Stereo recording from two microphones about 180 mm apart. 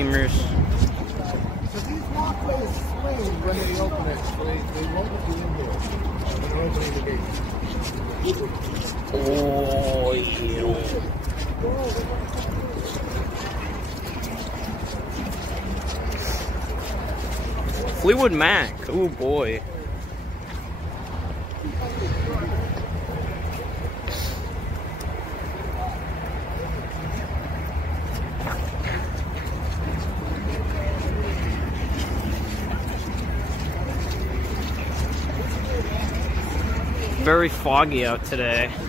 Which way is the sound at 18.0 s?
Centre (ahead or behind).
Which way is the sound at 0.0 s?
10° right (ahead or behind).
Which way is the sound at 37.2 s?
Centre (ahead or behind).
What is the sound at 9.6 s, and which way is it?
Speech, 20° right (ahead or behind).